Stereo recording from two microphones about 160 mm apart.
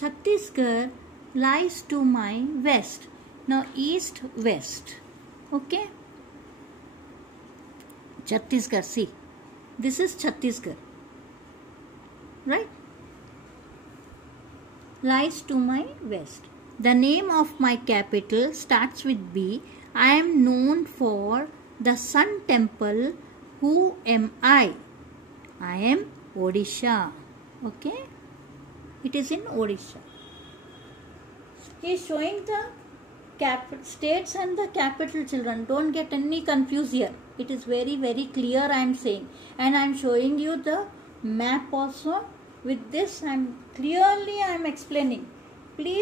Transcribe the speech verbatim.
Chhattisgarh lies to my west. Now east, west. Okay. Chhattisgarh, see. This is Chhattisgarh. Right? Lies to my west. The name of my capital starts with B. I am known for the Sun Temple. Who am I? I am Odisha. Okay? It is in Odisha. He is showing the cap states and the capital, children. Don't get any confused here. It is very very clear I am saying. And I am showing you the map also. With this I am clearly I am explaining. Please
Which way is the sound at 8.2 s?
70° right (ahead or behind).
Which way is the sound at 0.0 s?
55° right (ahead or behind).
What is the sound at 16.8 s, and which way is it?
A woman's voice, 65° right (ahead or behind).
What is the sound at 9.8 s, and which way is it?
A woman's voice, 55° right (ahead or behind).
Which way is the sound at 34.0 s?
25° right (ahead or behind).